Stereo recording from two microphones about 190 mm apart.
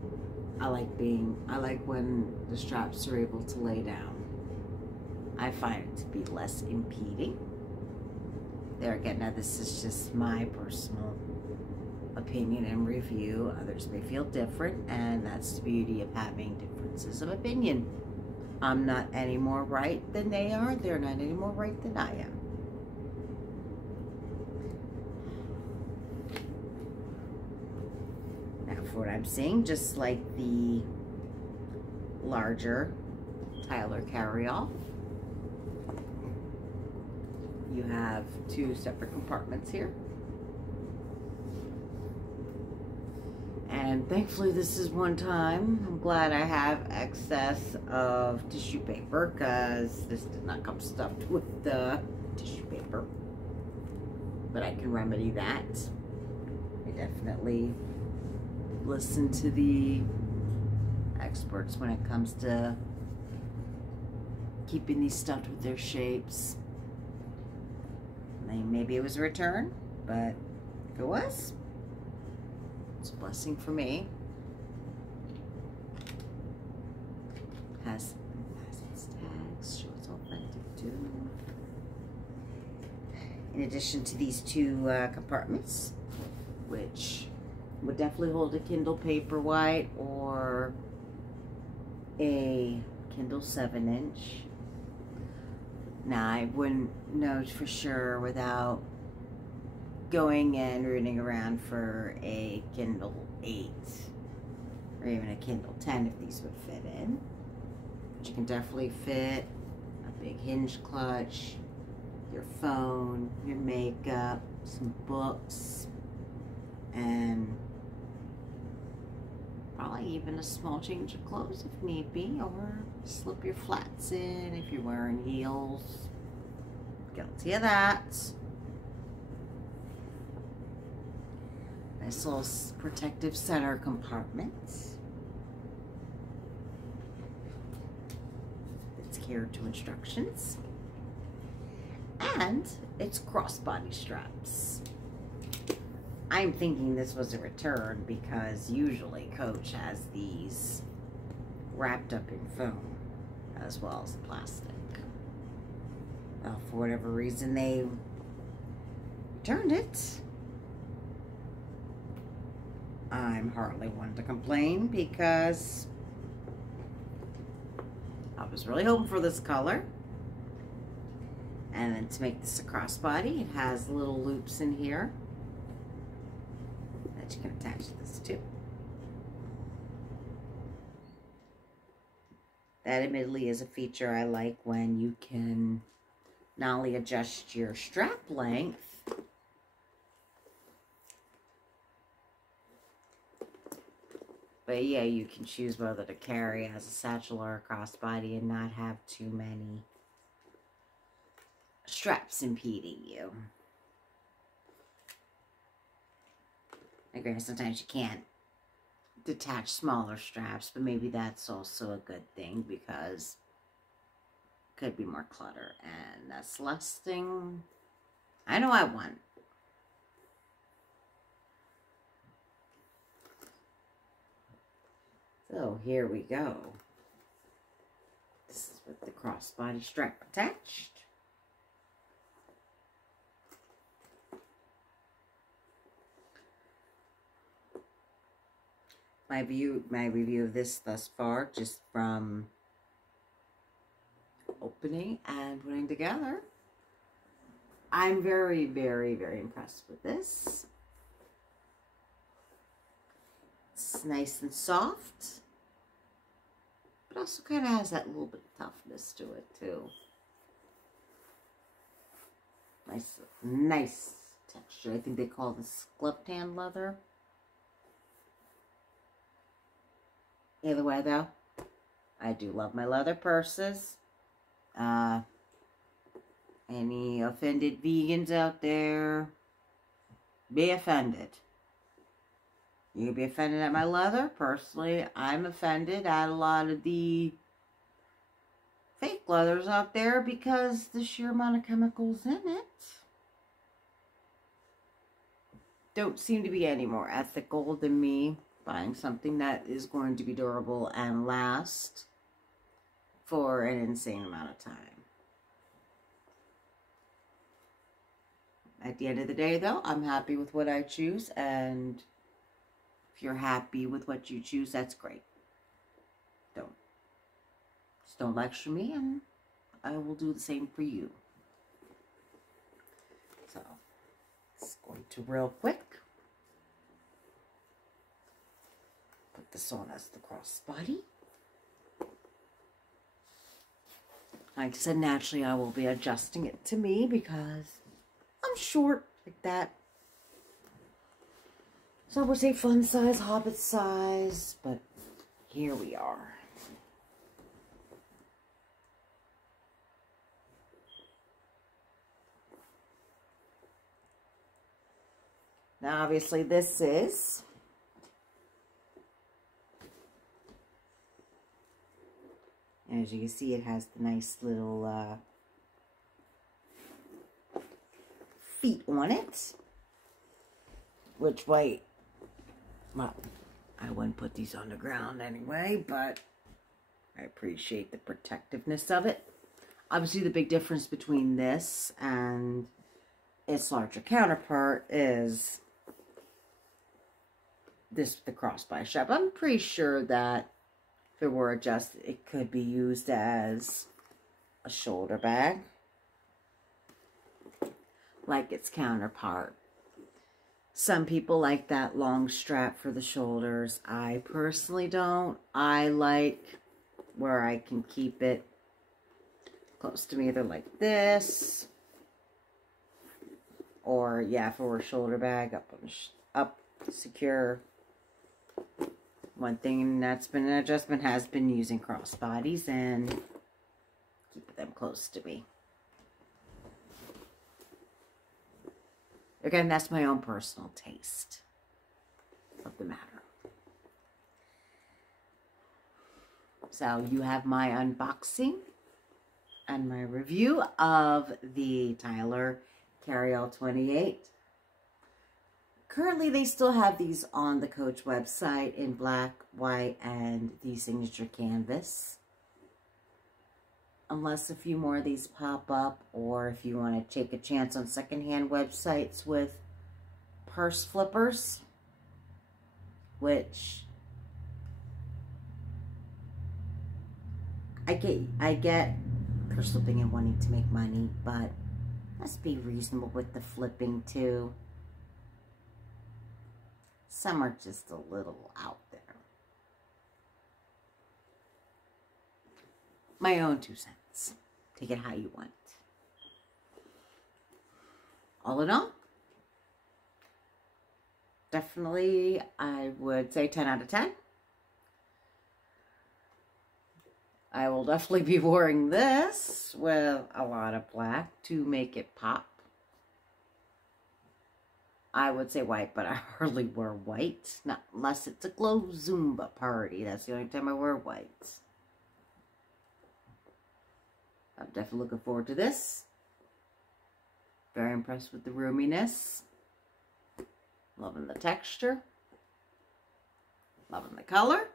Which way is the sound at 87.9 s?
Centre (ahead or behind).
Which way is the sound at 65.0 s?
Centre (ahead or behind).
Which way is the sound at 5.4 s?
5° right (ahead or behind).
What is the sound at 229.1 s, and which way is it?
Speech, 5° left (ahead or behind).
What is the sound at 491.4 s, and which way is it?
Speech, 5° left (ahead or behind).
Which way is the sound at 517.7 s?
5° left (ahead or behind).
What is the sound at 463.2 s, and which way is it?
Speech, 15° right (ahead or behind).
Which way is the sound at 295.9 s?
5° right (ahead or behind).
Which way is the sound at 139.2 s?
Centre (ahead or behind).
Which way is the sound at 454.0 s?
10° right (ahead or behind).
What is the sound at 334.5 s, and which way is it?
Speech, centre (ahead or behind).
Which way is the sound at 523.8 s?
Centre (ahead or behind).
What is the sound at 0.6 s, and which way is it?
A woman's voice, centre (ahead or behind).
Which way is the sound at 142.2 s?
Centre (ahead or behind).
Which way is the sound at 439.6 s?
5° right (ahead or behind).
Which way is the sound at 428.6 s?
10° right (ahead or behind).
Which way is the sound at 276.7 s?
Centre (ahead or behind).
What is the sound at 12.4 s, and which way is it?
A woman's voice, centre (ahead or behind).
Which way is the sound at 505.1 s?
5° left (ahead or behind).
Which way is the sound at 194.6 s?
5° right (ahead or behind).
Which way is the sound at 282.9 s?
Centre (ahead or behind).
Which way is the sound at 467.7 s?
10° right (ahead or behind).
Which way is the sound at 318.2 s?
Centre (ahead or behind).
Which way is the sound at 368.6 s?
15° right (ahead or behind).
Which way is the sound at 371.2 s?
35° right (ahead or behind).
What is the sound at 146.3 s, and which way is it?
Speech, 5° right (ahead or behind).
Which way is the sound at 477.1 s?
15° right (ahead or behind).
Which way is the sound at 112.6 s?
Centre (ahead or behind).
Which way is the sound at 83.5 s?
Centre (ahead or behind).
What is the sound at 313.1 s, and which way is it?
Speech, centre (ahead or behind).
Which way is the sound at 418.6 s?
5° left (ahead or behind).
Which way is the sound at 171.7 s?
Centre (ahead or behind).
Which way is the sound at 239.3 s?
Centre (ahead or behind).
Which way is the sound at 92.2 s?
5° left (ahead or behind).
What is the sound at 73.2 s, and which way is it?
Speech, centre (ahead or behind).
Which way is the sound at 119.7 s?
Centre (ahead or behind).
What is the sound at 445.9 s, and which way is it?
A woman's voice, 15° right (ahead or behind).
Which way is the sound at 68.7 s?
Centre (ahead or behind).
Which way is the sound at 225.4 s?
Centre (ahead or behind).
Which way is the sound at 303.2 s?
5° left (ahead or behind).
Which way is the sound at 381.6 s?
Centre (ahead or behind).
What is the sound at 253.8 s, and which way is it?
Speech, centre (ahead or behind).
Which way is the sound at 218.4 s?
Centre (ahead or behind).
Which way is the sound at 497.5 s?
5° left (ahead or behind).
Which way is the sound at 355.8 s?
5° right (ahead or behind).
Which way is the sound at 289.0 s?
5° right (ahead or behind).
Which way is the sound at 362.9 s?
15° right (ahead or behind).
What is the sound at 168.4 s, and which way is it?
A woman's voice, centre (ahead or behind).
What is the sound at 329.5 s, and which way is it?
Speech, centre (ahead or behind).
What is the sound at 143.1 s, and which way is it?
Speech, centre (ahead or behind).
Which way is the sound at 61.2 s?
Centre (ahead or behind).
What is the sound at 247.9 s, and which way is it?
Speech, 10° right (ahead or behind).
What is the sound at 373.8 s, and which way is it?
Speech, 5° right (ahead or behind).